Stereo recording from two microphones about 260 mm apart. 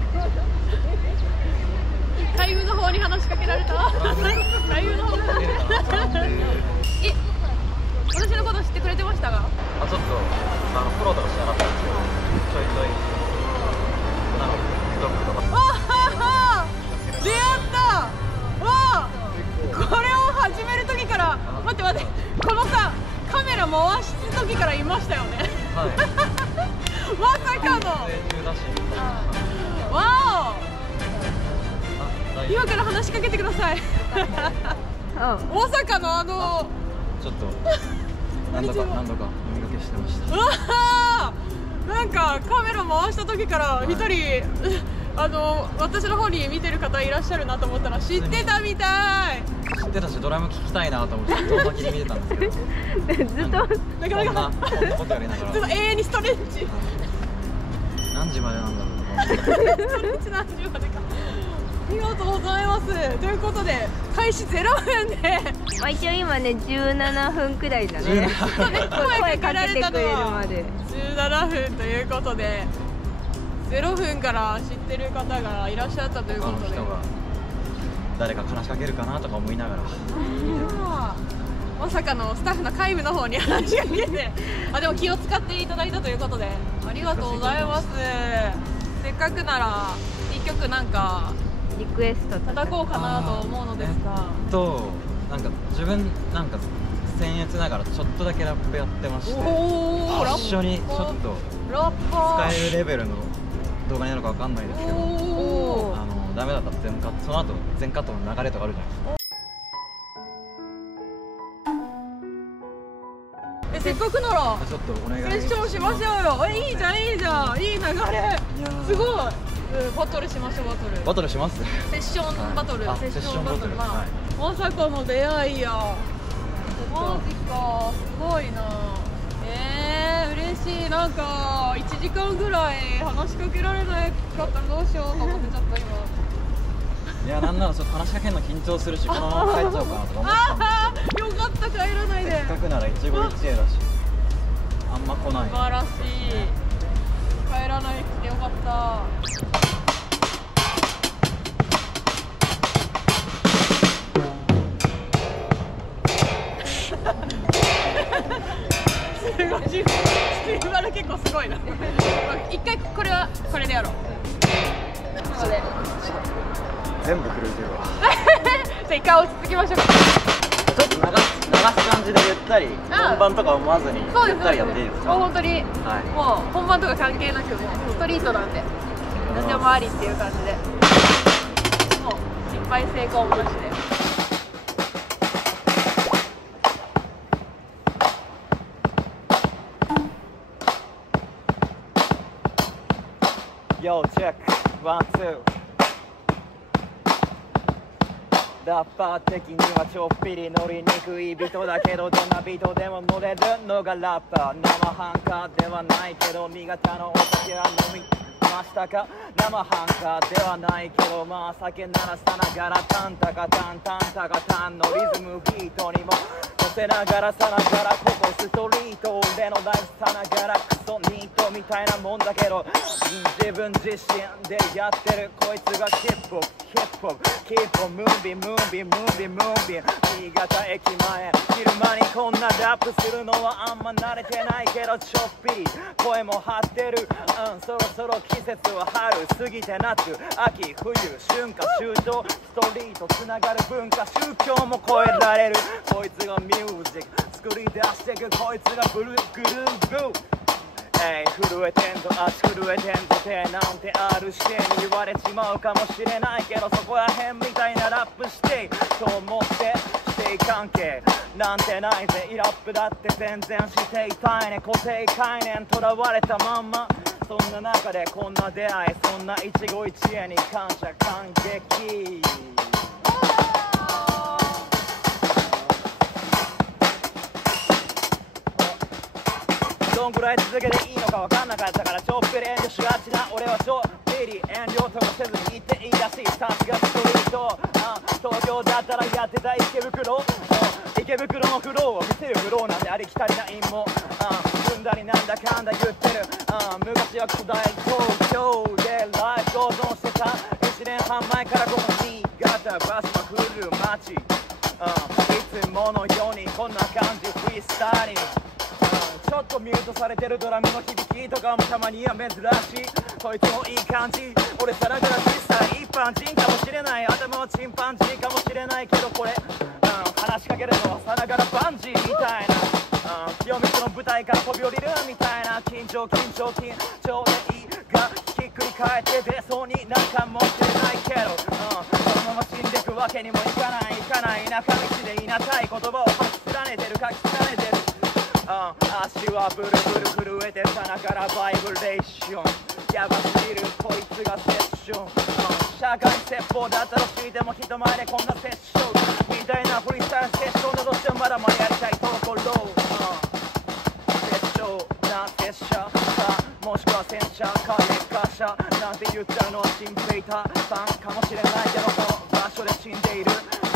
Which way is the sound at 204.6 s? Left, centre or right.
Centre.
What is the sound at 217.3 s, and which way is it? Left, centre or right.
Speech, centre.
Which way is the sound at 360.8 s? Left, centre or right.
Centre.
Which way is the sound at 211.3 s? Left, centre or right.
Centre.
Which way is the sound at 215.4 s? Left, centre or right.
Centre.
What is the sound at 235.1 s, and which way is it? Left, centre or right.
Music, centre.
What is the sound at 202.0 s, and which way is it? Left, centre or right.
Music, centre.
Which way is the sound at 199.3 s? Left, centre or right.
Centre.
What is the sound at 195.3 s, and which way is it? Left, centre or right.
Basketball bounce, centre.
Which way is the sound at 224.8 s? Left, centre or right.
Centre.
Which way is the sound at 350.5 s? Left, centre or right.
Centre.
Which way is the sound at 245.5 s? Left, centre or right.
Centre.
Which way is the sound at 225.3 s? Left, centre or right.
Centre.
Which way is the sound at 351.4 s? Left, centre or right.
Centre.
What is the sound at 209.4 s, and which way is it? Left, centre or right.
Speech, centre.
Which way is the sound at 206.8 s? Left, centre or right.
Centre.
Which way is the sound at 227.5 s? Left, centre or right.
Centre.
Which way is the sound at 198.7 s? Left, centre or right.
Centre.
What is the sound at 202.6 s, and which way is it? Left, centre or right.
Speech, centre.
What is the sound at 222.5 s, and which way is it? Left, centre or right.
Speech, centre.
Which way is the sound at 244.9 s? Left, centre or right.
Centre.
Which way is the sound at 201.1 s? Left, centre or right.
Centre.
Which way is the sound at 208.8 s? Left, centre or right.
Centre.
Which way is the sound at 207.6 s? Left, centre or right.
Centre.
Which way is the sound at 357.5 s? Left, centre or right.
Centre.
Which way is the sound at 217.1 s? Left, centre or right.
Centre.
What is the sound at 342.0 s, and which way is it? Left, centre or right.
Speech, centre.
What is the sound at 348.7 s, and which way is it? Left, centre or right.
Music, centre.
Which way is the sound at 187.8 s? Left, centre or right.
Centre.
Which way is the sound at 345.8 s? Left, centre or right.
Centre.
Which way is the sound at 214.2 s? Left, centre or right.
Centre.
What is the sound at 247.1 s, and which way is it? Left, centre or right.
Speech, centre.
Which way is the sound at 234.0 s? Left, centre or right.
Centre.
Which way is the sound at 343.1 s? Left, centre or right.
Centre.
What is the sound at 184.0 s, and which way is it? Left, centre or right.
Drum, centre.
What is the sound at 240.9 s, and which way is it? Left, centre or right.
Music, centre.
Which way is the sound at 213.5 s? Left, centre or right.
Centre.